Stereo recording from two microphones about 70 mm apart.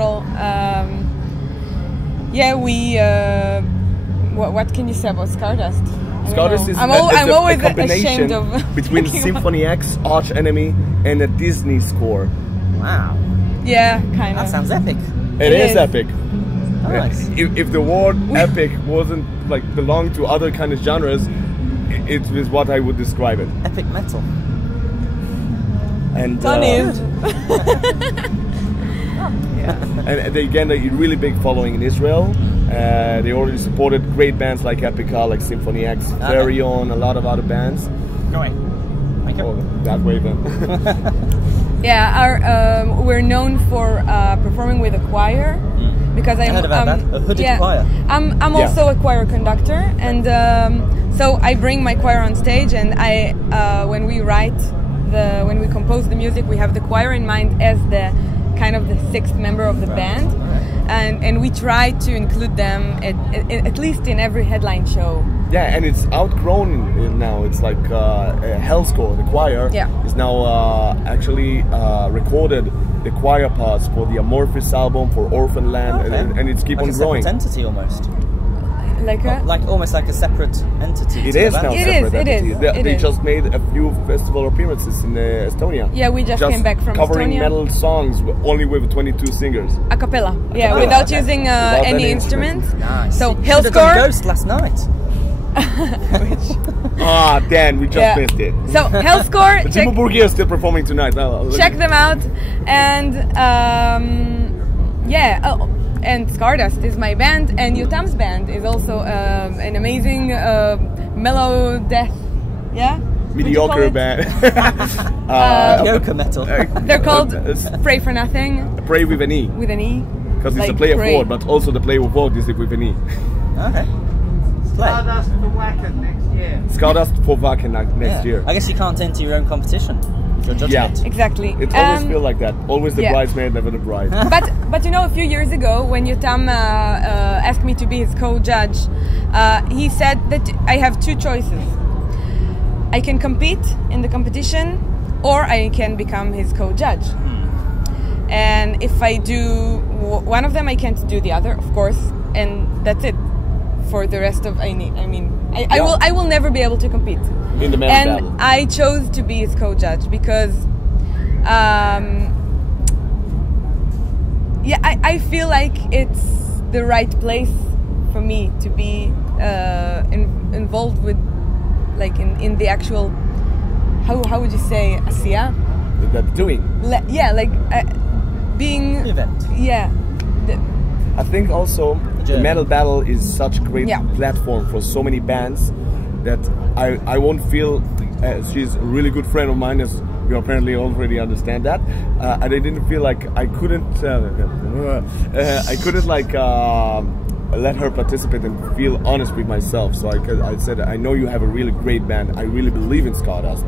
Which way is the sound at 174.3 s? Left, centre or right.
Centre.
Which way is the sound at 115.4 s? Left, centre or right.
Centre.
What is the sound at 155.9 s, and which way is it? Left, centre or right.
Speech, centre.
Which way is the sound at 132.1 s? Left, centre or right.
Left.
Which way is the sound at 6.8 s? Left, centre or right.
Centre.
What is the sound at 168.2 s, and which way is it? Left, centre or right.
Speech, centre.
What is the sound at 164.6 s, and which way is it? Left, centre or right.
Speech, centre.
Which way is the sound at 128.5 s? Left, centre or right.
Right.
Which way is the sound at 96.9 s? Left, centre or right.
Left.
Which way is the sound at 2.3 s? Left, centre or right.
Centre.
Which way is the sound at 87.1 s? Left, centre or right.
Centre.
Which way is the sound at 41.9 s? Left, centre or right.
Centre.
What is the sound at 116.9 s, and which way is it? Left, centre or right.
Speech, right.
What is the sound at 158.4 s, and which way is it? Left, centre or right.
Speech, centre.